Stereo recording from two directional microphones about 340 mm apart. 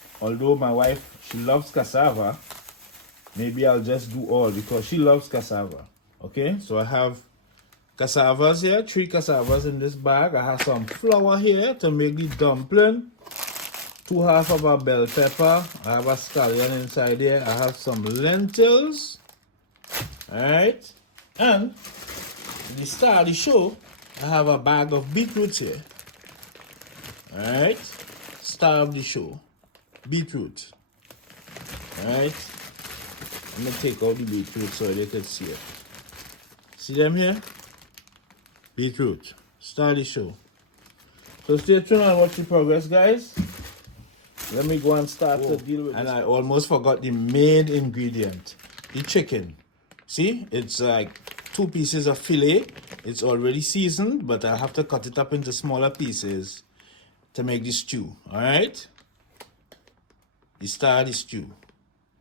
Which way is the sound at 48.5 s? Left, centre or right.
Centre.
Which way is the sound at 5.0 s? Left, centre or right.
Centre.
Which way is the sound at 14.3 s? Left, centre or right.
Centre.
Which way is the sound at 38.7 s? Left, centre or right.
Centre.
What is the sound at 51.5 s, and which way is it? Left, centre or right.
Speech, centre.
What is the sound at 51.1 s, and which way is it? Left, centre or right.
Typing, centre.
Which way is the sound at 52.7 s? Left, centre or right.
Centre.